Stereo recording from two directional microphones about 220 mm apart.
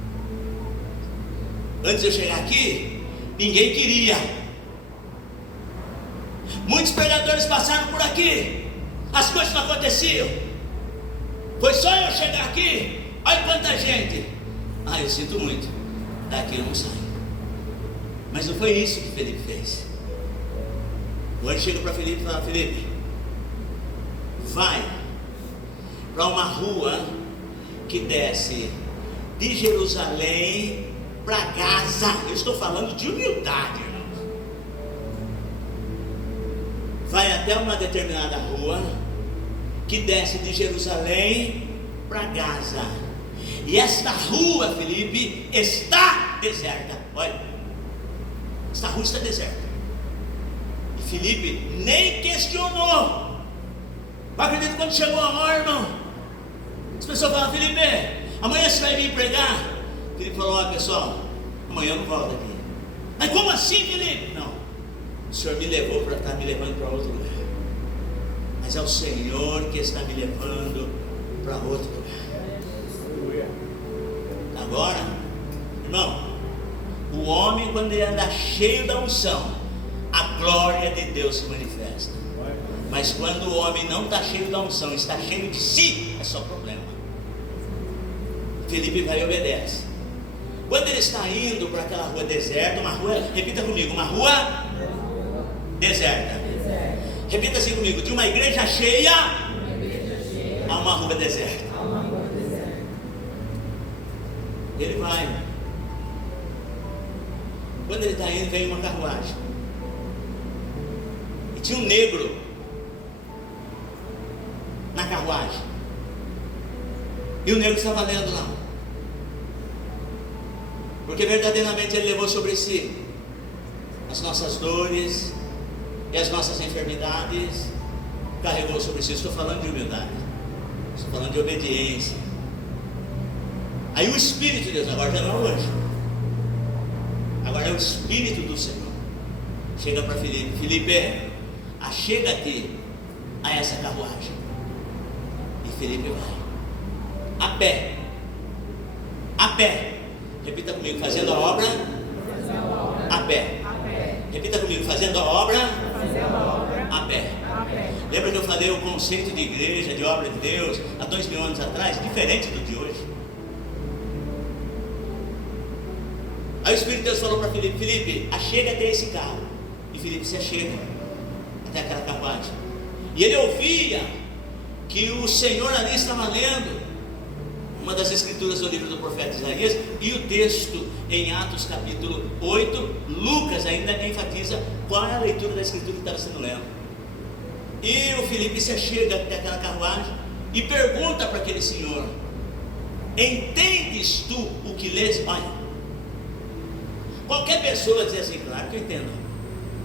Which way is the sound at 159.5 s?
20° left (ahead or behind).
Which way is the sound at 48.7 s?
20° left (ahead or behind).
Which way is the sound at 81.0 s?
20° left (ahead or behind).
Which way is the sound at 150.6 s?
20° left (ahead or behind).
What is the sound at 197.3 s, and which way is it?
Speech, 20° left (ahead or behind).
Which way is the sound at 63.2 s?
20° left (ahead or behind).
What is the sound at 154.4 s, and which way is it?
A man's voice, 20° left (ahead or behind).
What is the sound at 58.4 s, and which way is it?
A man's voice, 20° left (ahead or behind).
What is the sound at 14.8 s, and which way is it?
A man's voice, 20° left (ahead or behind).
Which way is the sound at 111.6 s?
20° left (ahead or behind).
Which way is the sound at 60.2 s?
20° left (ahead or behind).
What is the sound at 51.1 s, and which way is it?
A man's voice, 20° left (ahead or behind).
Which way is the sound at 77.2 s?
20° left (ahead or behind).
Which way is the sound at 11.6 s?
20° left (ahead or behind).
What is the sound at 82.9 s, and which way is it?
Speech, 20° left (ahead or behind).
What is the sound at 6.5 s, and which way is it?
Speech, 20° left (ahead or behind).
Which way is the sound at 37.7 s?
20° left (ahead or behind).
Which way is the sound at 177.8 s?
20° left (ahead or behind).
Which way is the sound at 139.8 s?
20° left (ahead or behind).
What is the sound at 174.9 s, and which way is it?
A man's voice, 20° left (ahead or behind).